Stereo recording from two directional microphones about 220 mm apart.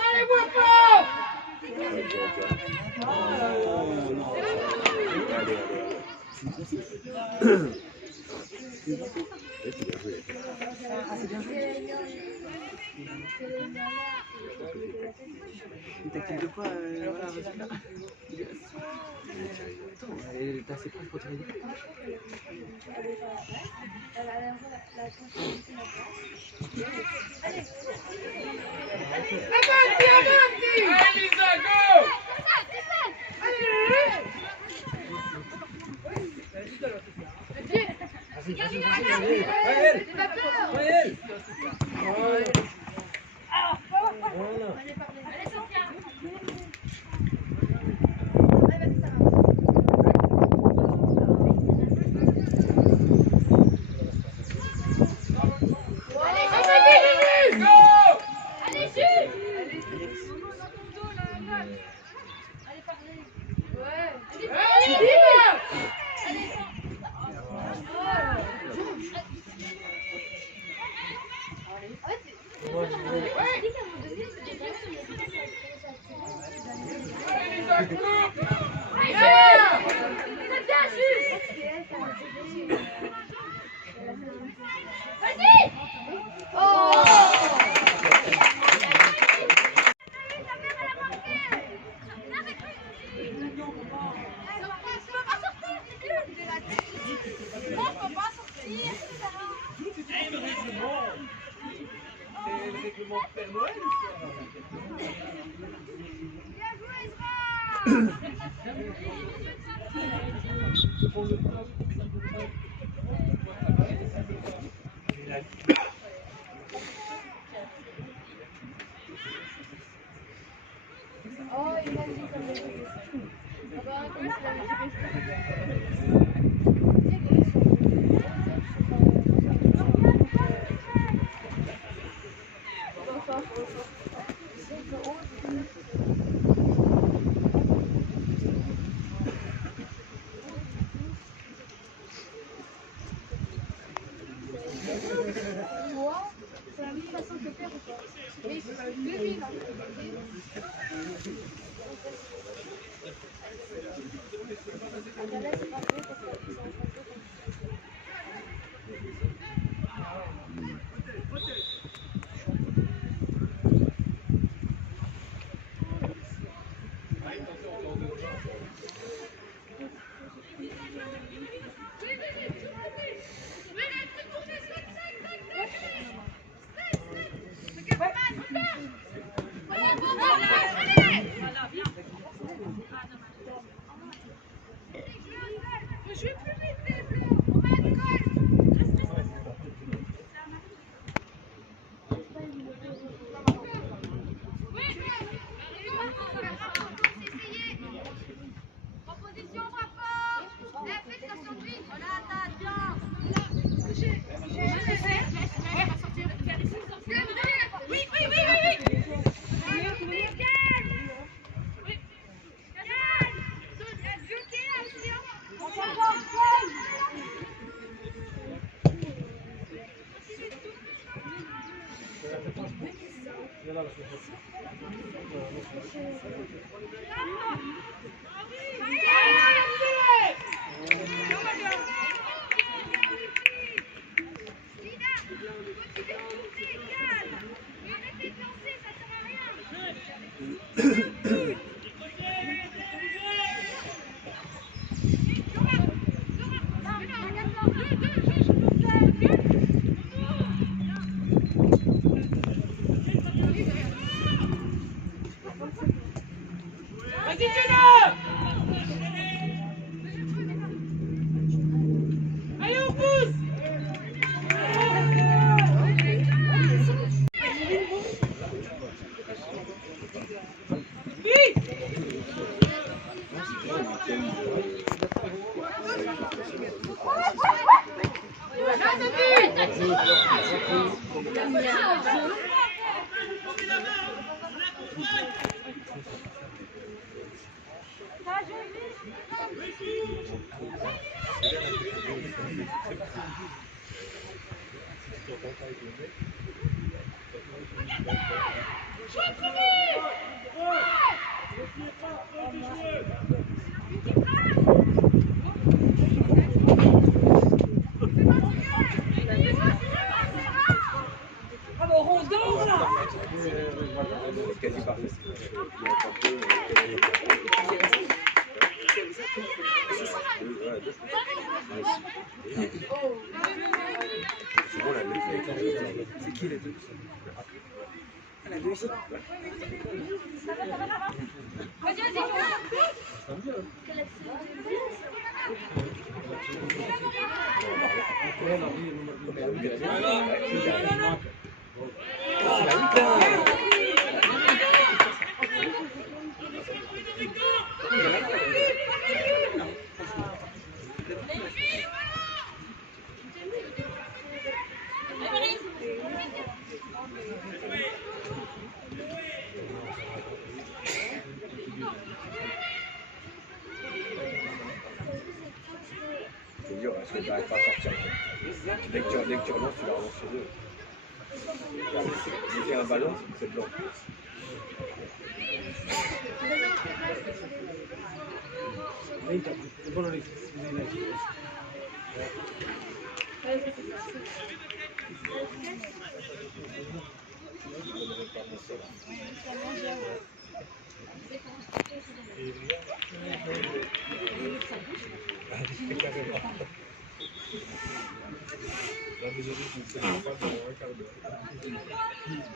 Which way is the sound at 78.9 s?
50° right (ahead or behind).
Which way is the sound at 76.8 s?
40° right (ahead or behind).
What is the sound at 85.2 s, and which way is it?
Children playing, 40° right (ahead or behind).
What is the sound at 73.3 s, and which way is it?
Speech, 35° right (ahead or behind).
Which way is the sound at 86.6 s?
25° right (ahead or behind).